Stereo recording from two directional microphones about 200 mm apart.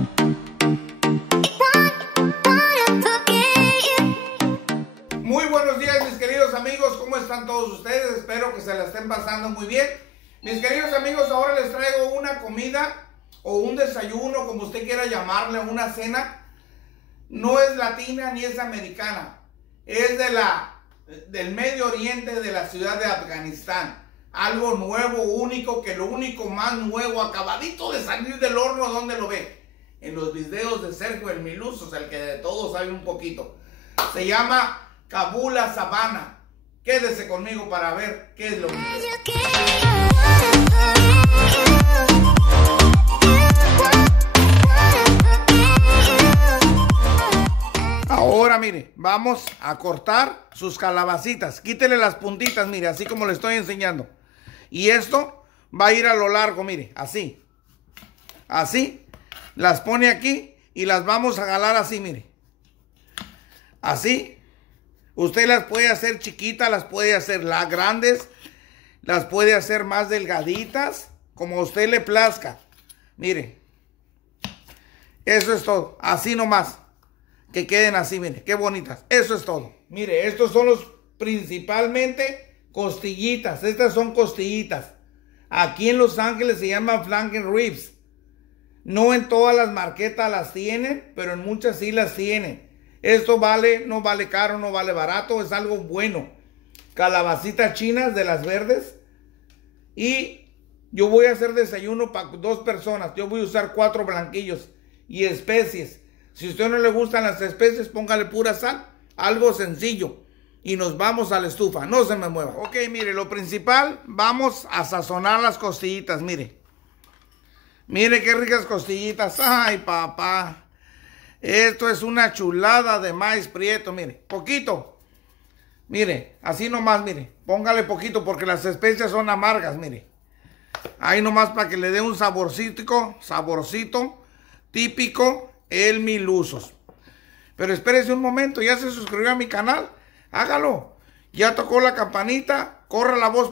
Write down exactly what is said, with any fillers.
Muy buenos días, mis queridos amigos, ¿cómo están todos ustedes? Espero que se la estén pasando muy bien. Mis queridos amigos, ahora les traigo una comida o un desayuno, como usted quiera llamarle, una cena. No es latina ni es americana, es de la, del Medio Oriente, de la ciudad de Afganistán. Algo nuevo, único, que lo único más nuevo, acabadito de salir del horno. ¿Dónde lo ve? En los videos de Sergio el Milusos, el que de todos sabe un poquito. Se llama Kabula Sabana. Quédese conmigo para ver qué es lo que es. Ahora mire, vamos a cortar sus calabacitas. Quítele las puntitas, mire, así como le estoy enseñando. Y esto va a ir a lo largo, mire, así. Así. Las pone aquí y las vamos a jalar así, mire. Así. Usted las puede hacer chiquitas, las puede hacer las grandes, las puede hacer más delgaditas, como a usted le plazca. Mire. Eso es todo. Así nomás. Que queden así, mire, qué bonitas. Eso es todo. Mire, estos son los principalmente costillitas. Estas son costillitas. Aquí en Los Ángeles se llaman flank ribs. No en todas las marquetas las tienen, pero en muchas sí las tienen. Esto vale, no vale caro, no vale barato, es algo bueno. Calabacitas chinas de las verdes. Y yo voy a hacer desayuno para dos personas. Yo voy a usar cuatro blanquillos y especies. Si a usted no le gustan las especies, póngale pura sal. Algo sencillo. Y nos vamos a la estufa. No se me mueva. Ok, mire, lo principal, vamos a sazonar las costillitas, mire. Mire qué ricas costillitas. Ay, papá. Esto es una chulada de maíz prieto, mire. Poquito. Mire, así nomás, mire. Póngale poquito porque las especias son amargas, mire. Ahí nomás para que le dé un saborcito, saborcito típico el Milusos. Pero espérese un momento, ya se suscribió a mi canal. Hágalo. Ya tocó la campanita. Corra la voz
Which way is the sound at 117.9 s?
5° left (ahead or behind).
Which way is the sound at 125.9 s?
10° right (ahead or behind).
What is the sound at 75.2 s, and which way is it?
Speech, 10° left (ahead or behind).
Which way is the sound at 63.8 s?
15° left (ahead or behind).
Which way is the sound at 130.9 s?
10° left (ahead or behind).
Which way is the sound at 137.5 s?
5° right (ahead or behind).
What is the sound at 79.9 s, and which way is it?
Speech, 40° left (ahead or behind).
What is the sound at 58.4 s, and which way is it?
Speech, 15° left (ahead or behind).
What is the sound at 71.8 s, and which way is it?
Speech, 15° left (ahead or behind).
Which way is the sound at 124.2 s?
Centre (ahead or behind).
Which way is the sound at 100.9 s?
45° left (ahead or behind).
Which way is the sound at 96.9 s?
40° left (ahead or behind).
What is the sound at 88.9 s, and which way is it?
A man's voice, 40° left (ahead or behind).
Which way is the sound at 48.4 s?
20° left (ahead or behind).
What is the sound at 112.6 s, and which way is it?
Speech, 5° left (ahead or behind).